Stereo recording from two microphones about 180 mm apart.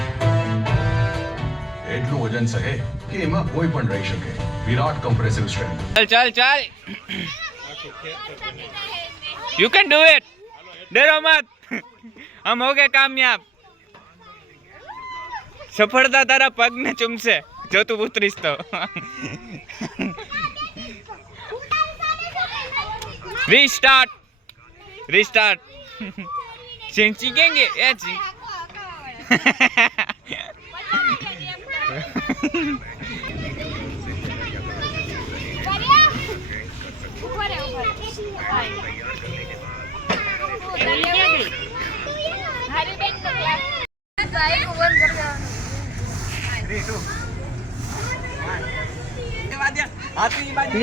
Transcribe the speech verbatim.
એટલું વજન સહે કે એમાં કોઈ પણ રહી શકે. વિરાટ કમ્પ્રેસિવ સ્ટ્રેન્થ. ચાલ ચાલ ચાલ, યુ કેન ડુ ઇટ. ડરો મત, હમ હો ગए कामयाब. સફળતા તારા પગને ચૂમશે જો તું ઉતરીશ તો. Restart restart. सीखेंगे ये जी. हाथी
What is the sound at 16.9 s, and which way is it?
Speech, 5° left (ahead or behind).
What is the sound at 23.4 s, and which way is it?
Speech, 10° left (ahead or behind).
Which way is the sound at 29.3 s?
5° left (ahead or behind).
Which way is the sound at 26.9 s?
10° left (ahead or behind).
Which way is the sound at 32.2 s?
10° left (ahead or behind).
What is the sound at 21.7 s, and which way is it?
Children playing, 35° right (ahead or behind).